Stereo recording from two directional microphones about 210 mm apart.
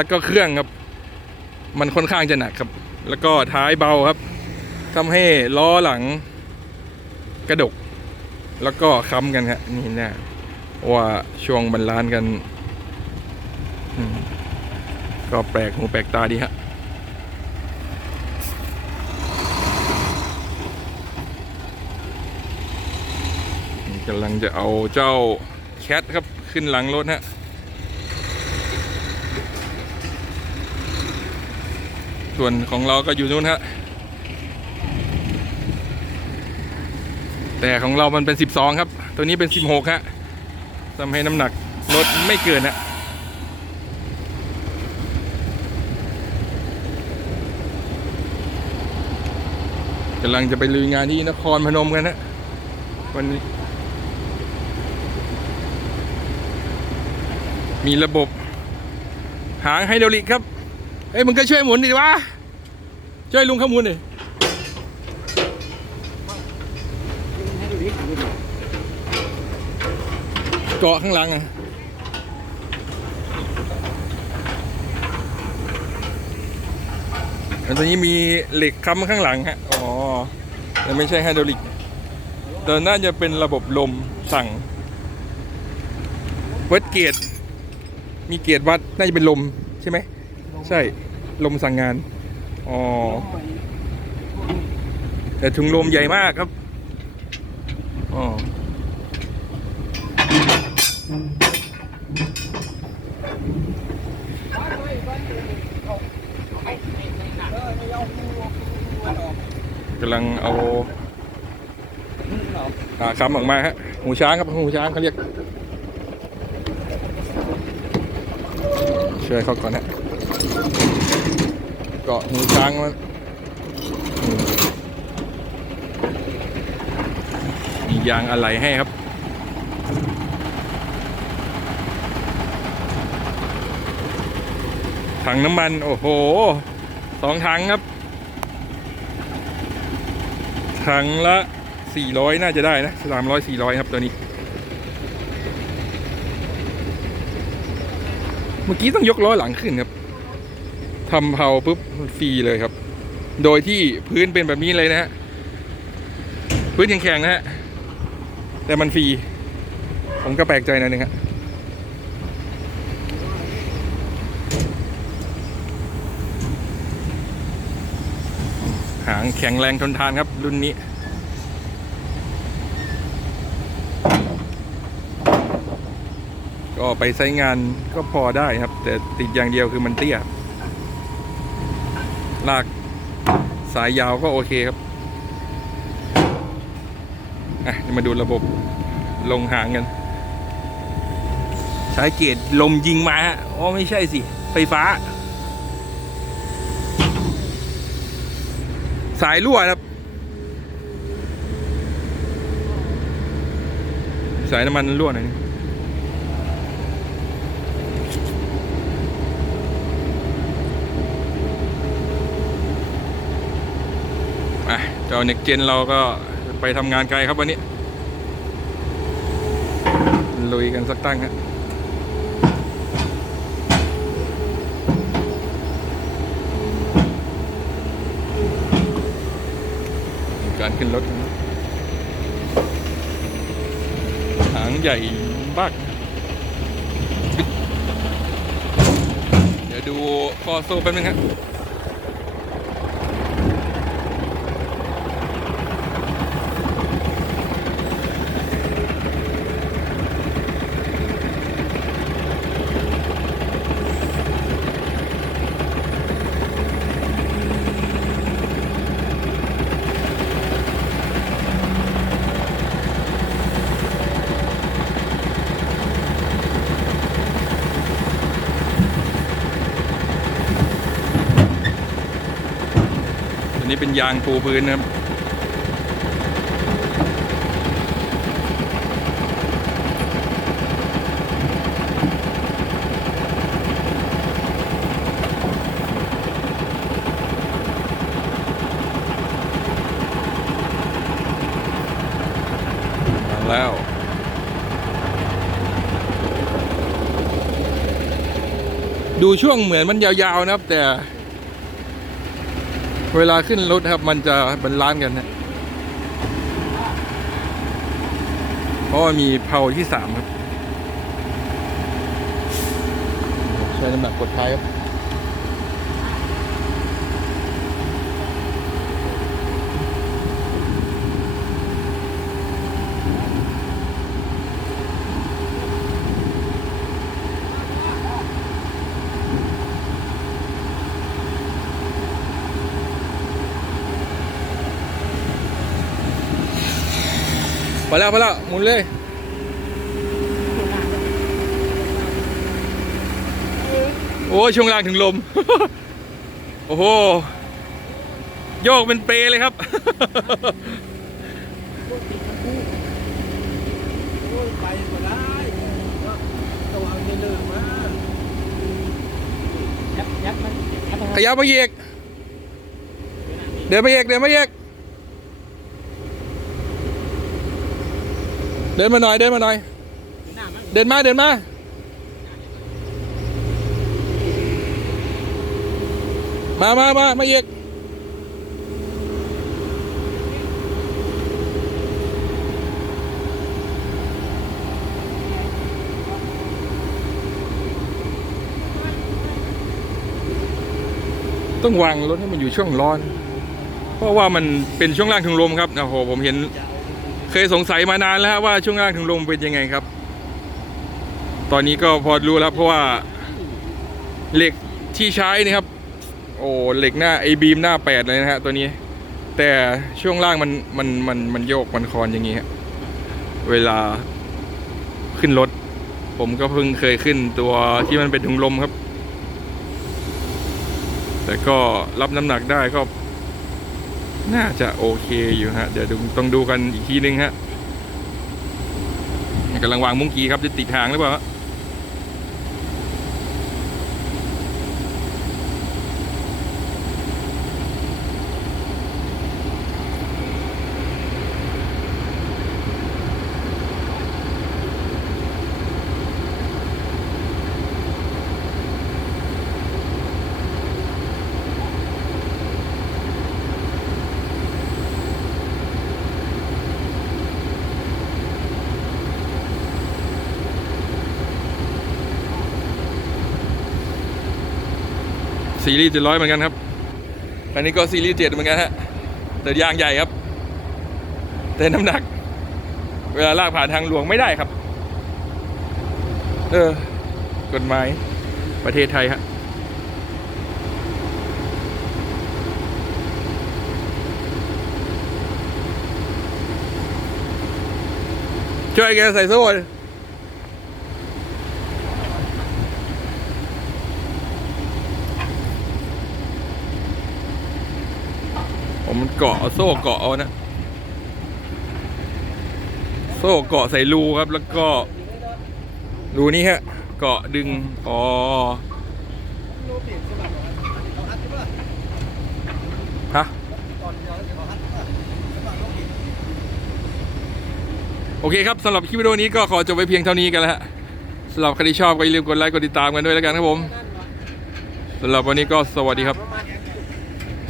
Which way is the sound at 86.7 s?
10° right (ahead or behind).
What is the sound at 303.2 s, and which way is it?
Speech, 20° right (ahead or behind).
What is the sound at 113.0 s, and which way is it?
Speech, 15° right (ahead or behind).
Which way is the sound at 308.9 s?
15° right (ahead or behind).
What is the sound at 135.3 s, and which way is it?
Speech, 10° right (ahead or behind).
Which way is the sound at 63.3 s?
25° right (ahead or behind).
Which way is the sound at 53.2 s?
5° right (ahead or behind).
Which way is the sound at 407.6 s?
10° right (ahead or behind).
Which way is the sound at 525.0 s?
Centre (ahead or behind).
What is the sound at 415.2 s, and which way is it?
Speech, 5° right (ahead or behind).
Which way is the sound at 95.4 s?
10° right (ahead or behind).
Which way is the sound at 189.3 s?
5° right (ahead or behind).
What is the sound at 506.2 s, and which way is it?
Speech, 10° right (ahead or behind).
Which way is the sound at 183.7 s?
10° right (ahead or behind).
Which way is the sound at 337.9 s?
15° right (ahead or behind).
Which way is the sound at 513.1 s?
15° right (ahead or behind).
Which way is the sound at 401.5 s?
5° right (ahead or behind).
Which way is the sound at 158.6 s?
10° right (ahead or behind).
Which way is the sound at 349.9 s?
5° left (ahead or behind).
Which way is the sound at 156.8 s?
5° right (ahead or behind).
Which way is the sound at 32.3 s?
Centre (ahead or behind).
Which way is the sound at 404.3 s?
5° right (ahead or behind).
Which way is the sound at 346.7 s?
5° right (ahead or behind).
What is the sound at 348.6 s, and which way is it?
Speech, 10° right (ahead or behind).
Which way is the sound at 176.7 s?
15° right (ahead or behind).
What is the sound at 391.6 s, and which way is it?
Speech, 10° right (ahead or behind).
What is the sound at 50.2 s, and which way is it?
Speech, 5° right (ahead or behind).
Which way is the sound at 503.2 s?
10° right (ahead or behind).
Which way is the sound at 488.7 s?
10° right (ahead or behind).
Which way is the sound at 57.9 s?
5° right (ahead or behind).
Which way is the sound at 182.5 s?
10° right (ahead or behind).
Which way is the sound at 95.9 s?
10° right (ahead or behind).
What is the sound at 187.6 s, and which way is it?
Vehicle, 5° right (ahead or behind).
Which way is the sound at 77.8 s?
15° right (ahead or behind).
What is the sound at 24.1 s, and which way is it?
Speech, 5° right (ahead or behind).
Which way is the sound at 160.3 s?
10° right (ahead or behind).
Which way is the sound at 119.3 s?
10° right (ahead or behind).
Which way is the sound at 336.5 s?
50° right (ahead or behind).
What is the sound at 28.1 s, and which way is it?
Vehicle, 55° right (ahead or behind).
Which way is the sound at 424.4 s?
5° right (ahead or behind).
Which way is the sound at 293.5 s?
Centre (ahead or behind).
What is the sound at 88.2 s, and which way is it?
Speech, 10° right (ahead or behind).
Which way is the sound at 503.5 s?
10° right (ahead or behind).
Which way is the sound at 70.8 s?
40° right (ahead or behind).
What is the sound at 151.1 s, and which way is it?
Speech, 10° right (ahead or behind).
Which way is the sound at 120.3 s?
50° left (ahead or behind).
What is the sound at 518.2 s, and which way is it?
Speech, 10° right (ahead or behind).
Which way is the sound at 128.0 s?
5° right (ahead or behind).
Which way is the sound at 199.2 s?
15° right (ahead or behind).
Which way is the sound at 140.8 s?
15° right (ahead or behind).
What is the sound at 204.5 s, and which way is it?
Speech, 5° right (ahead or behind).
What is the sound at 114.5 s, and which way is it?
Speech, 20° right (ahead or behind).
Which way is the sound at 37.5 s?
5° right (ahead or behind).